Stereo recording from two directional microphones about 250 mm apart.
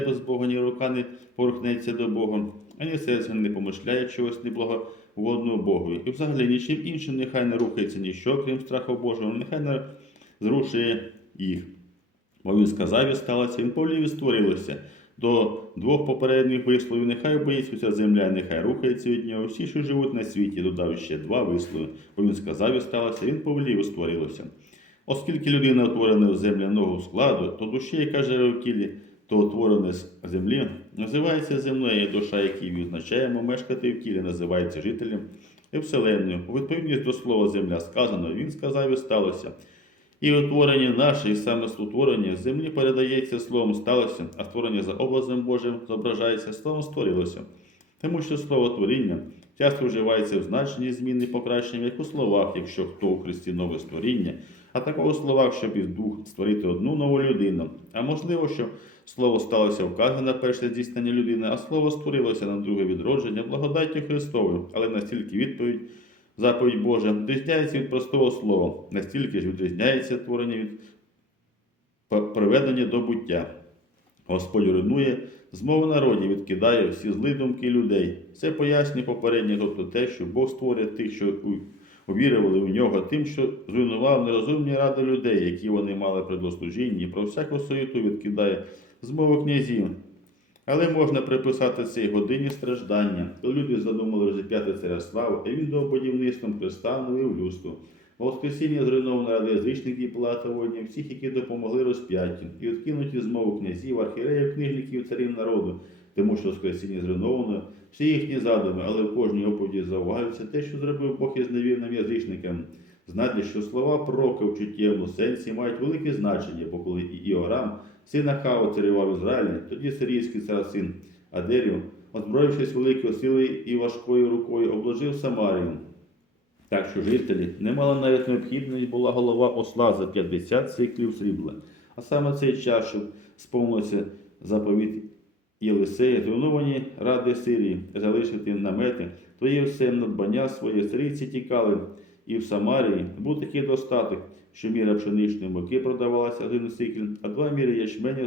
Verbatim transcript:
без Бога, ні рука не порухнеться до Бога, ані серце не помишляє чогось неблагогодного Богові. І взагалі нічим іншим нехай не рухається ніщо, крім страху Божого, нехай не зрушує їх. Бо він сказав і сталося, він повелів і створилося. До двох попередніх висловів: нехай боїться вся земля, нехай рухається від нього всі, що живуть на світі, додав ще два вислови. Бо він сказав і сталося, він повелів і створилося. Оскільки людина утворена в земляного складу, то душі, яка живе в тілі, то утворене з землі, називається земною, душа, яку відзначаємо мешкати в тілі, називається жителем і вселенною. У відповідність до слова земля сказано, він сказав і сталося. І утворення наше, і саме створення землі передається словом «сталося», а створення за образом Божим зображається словом «створилося». Тому що слово «творіння» часто вживається в значенні зміни покращення, як у словах, якщо хто у Христі нове створіння, а також у словах, щоб із дух створити одну нову людину. А можливо, що слово «сталося» вказане на перше здійснення людини, а слово «створилося» на друге відродження благодаттю Христовою, але настільки відповідь заповідь Божа відрізняється від простого слова, настільки ж відрізняється творення від приведення до буття. Господь руйнує змови народів, відкидає всі злі думки людей. Це пояснює попереднє, тобто те, що Бог створює тих, що увірували в нього, тим, що зруйнував нерозумні ради людей, які вони мали при дослужінні, про всяку суєту відкидає змови князів. Але можна приписати цій годині страждання, коли люди задумали розіп'яти царя славу, і він довбодівництвом Христа новив людство. Воскресіння зруйновано ради язичників і Пилата воїнів, всіх, які допомогли розп'яттю, і відкинуті змову князів, архієреїв, книжників, царів народу, тому що Воскресіння зруйновано всі їхні задуми, але в кожній оповіді зауважується те, що зробив Бог із невірним язичником. Знайте, що слова пророка в чуттєвому сенсі мають велике значення, бо коли Іорам, син Ахава, царював в Ізраїлі, тоді сирійський цар син Адерів, озброївшись великою силою і важкою рукою, обложив Самарію. Так що жителі не мали навіть необхідність, була голова осла за п'ятдесят сиклів срібла. А саме цей час, щоб сповнився заповідь Єлисея, зруйновані ради Сирії, залишити намети, то є все надбання своє. Сирійці тікали, і в Самарії був такий достаток, що міра пшеничної муки продавалася один сикль, а два міри ячменя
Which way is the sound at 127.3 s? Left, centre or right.
Left.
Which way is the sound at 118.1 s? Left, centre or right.
Left.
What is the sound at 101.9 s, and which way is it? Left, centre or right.
A man's voice, left.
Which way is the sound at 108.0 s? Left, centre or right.
Left.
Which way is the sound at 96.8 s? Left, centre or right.
Left.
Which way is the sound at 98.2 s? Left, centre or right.
Left.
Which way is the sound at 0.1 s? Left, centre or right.
Left.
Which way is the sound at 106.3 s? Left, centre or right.
Left.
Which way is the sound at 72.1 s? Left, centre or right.
Left.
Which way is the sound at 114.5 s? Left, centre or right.
Left.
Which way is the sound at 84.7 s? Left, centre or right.
Left.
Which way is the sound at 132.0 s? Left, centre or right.
Left.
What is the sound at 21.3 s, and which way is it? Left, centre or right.
A man's voice, left.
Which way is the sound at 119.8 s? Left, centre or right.
Left.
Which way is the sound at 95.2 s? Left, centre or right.
Left.